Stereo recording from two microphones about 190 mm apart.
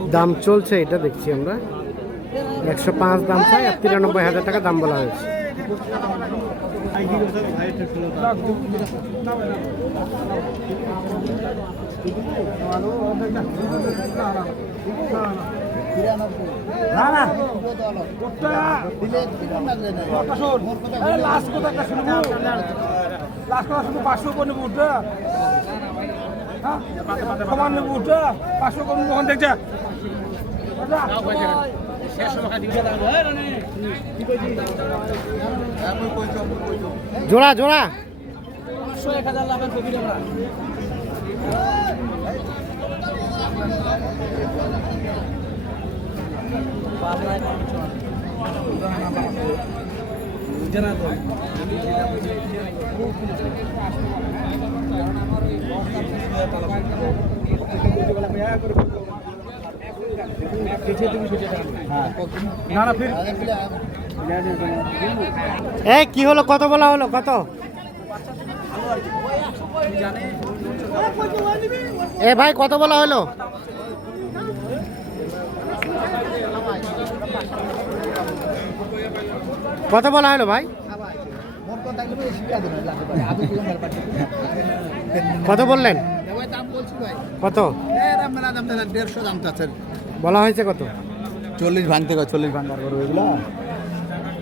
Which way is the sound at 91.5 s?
50° right (ahead or behind).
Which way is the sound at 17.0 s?
15° left (ahead or behind).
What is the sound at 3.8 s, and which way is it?
Speech, 10° left (ahead or behind).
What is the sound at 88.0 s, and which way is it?
Speech, 60° right (ahead or behind).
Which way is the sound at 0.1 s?
5° left (ahead or behind).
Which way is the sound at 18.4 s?
20° right (ahead or behind).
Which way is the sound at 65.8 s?
Centre (ahead or behind).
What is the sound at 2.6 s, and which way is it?
Speech, 10° left (ahead or behind).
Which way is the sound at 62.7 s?
5° right (ahead or behind).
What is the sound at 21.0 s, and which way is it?
Speech, 25° right (ahead or behind).